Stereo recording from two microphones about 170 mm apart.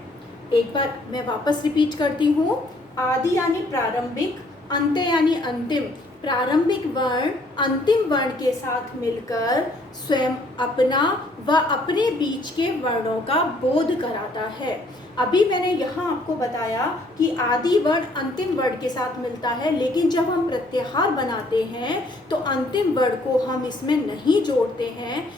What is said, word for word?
एक बार मैं वापस रिपीट करती हूँ, आदि यानी प्रारंभिक, अंत्य यानी अंतिम। प्रारंभिक वर्ण अंतिम वर्ण के साथ मिलकर स्वयं अपना व अपने बीच के वर्णों का बोध कराता है। अभी मैंने यहाँ आपको बताया कि आदि वर्ण अंतिम वर्ण के साथ मिलता है, लेकिन जब हम प्रत्याहार बनाते हैं तो अंतिम वर्ण को हम इसमें नहीं जोड़ते हैं,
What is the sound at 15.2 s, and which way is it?
A woman's voice, 25° left (ahead or behind).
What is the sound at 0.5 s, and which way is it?
A woman's voice, 25° left (ahead or behind).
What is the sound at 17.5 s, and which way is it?
A woman's voice, 25° left (ahead or behind).